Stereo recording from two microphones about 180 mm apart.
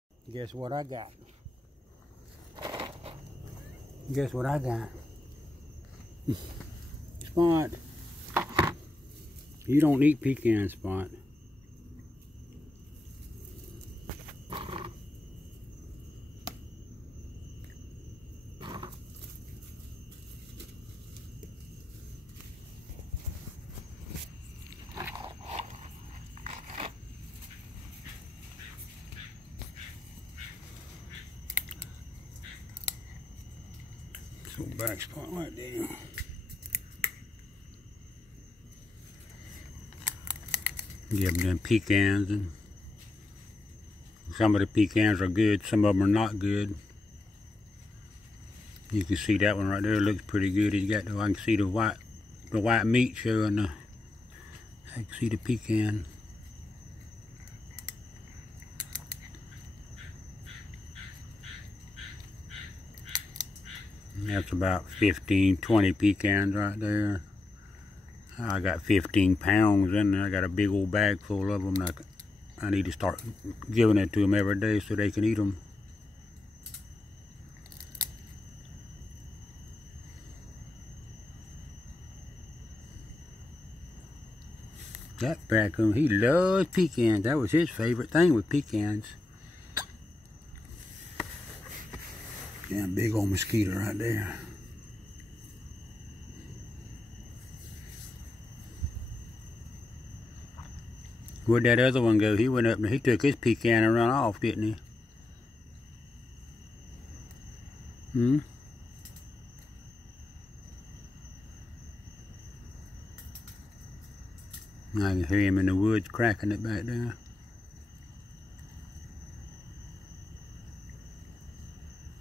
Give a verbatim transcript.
Guess what I got? Guess what I got? Spot. You don't eat pecan, Spot. So back Spot right there. Give them pecans, and some of the pecans are good, some of them are not good. You can see that one right there looks pretty good. You got the, I can see the white, the white meat showing. The, I can see the pecan. And that's about fifteen, twenty pecans right there. I got fifteen pounds in there. I got a big old bag full of them. I need to start giving it to them every day so they can eat them. That raccoon, he loves pecans. That was his favorite thing with pecans. Yeah, big old mosquito right there. Where'd that other one go? He went up and he took his pecan and ran off, didn't he? Hmm? I can hear him in the woods cracking it back there.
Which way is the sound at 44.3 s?
Centre (ahead or behind).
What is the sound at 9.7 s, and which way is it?
Speech, 10° right (ahead or behind).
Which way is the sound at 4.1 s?
Centre (ahead or behind).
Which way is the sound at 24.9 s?
20° right (ahead or behind).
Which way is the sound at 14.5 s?
30° right (ahead or behind).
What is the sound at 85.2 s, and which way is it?
Speech, 5° right (ahead or behind).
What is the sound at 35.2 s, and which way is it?
Speech, 25° right (ahead or behind).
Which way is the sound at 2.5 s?
25° right (ahead or behind).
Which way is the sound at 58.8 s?
20° right (ahead or behind).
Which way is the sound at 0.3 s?
25° right (ahead or behind).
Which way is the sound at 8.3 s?
15° right (ahead or behind).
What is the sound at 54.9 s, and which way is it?
Speech, 10° right (ahead or behind).